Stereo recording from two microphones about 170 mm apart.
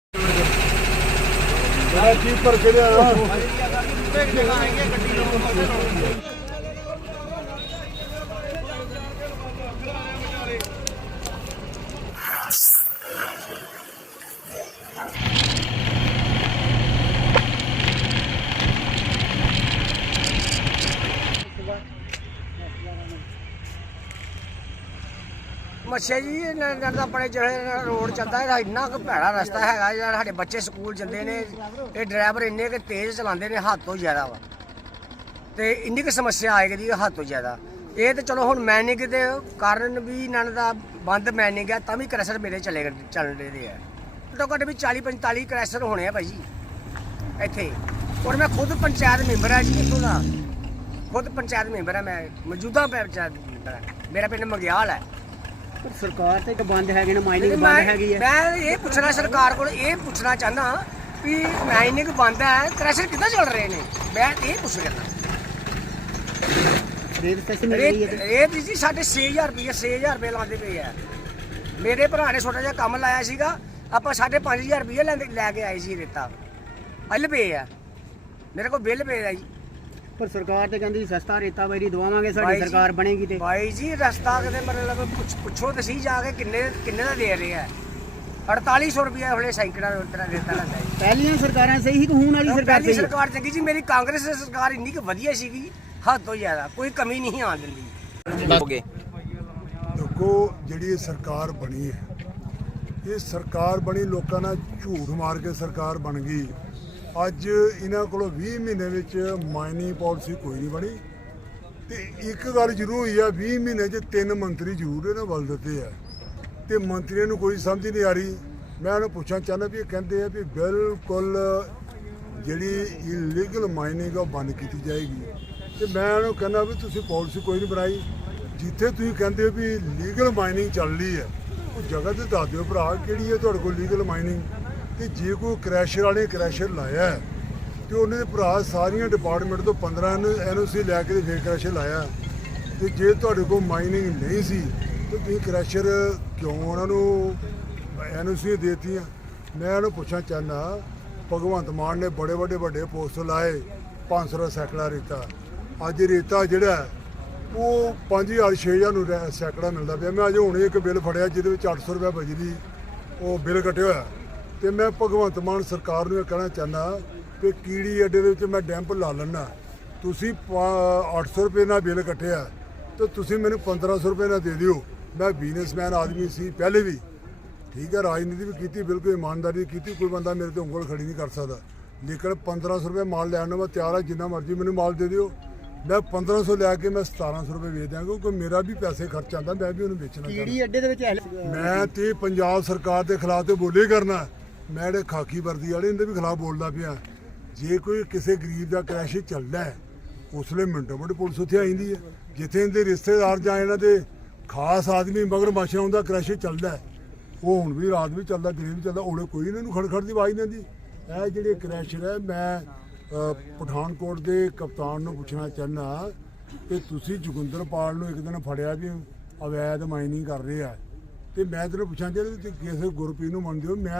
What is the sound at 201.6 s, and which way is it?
Speech, centre (ahead or behind).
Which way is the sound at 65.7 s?
70° left (ahead or behind).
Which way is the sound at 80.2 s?
60° right (ahead or behind).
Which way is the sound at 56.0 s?
65° right (ahead or behind).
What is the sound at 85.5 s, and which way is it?
A man's voice, centre (ahead or behind).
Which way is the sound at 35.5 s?
Centre (ahead or behind).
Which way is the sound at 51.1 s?
Centre (ahead or behind).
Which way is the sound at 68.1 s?
Centre (ahead or behind).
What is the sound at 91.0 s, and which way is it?
Speech, 65° right (ahead or behind).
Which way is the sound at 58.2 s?
Centre (ahead or behind).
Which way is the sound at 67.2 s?
60° right (ahead or behind).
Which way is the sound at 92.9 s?
Centre (ahead or behind).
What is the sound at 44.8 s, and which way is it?
Speech, centre (ahead or behind).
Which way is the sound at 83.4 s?
Centre (ahead or behind).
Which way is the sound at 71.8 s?
5° left (ahead or behind).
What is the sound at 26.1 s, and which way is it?
Speech, 5° left (ahead or behind).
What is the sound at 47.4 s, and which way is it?
Speech, centre (ahead or behind).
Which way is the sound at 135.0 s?
5° left (ahead or behind).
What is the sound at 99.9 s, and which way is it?
Speech, centre (ahead or behind).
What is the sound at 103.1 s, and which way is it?
Speech, 5° left (ahead or behind).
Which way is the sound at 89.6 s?
5° left (ahead or behind).